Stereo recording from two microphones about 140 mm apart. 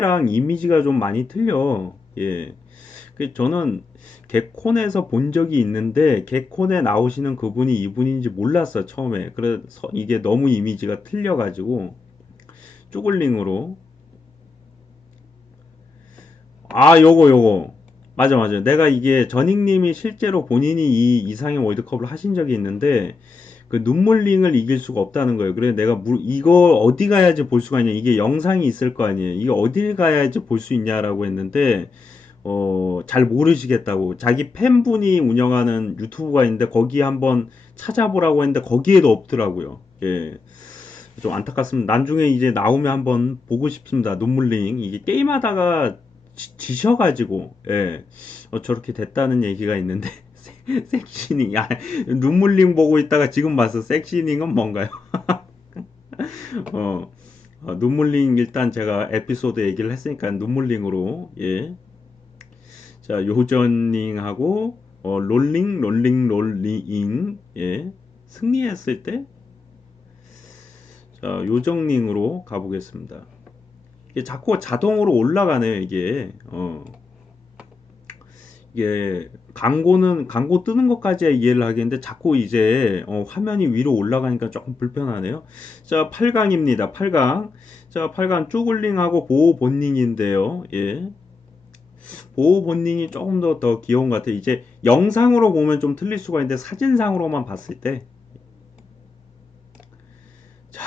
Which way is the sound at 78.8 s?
15° left (ahead or behind).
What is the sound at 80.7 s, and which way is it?
Speech, 10° left (ahead or behind).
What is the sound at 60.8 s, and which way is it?
Speech, 10° left (ahead or behind).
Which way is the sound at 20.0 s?
20° left (ahead or behind).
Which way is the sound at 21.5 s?
15° left (ahead or behind).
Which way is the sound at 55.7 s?
15° left (ahead or behind).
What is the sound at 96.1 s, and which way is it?
Speech, 10° left (ahead or behind).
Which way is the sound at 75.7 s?
5° left (ahead or behind).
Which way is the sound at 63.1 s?
10° left (ahead or behind).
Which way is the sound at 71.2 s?
10° left (ahead or behind).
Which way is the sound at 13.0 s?
10° left (ahead or behind).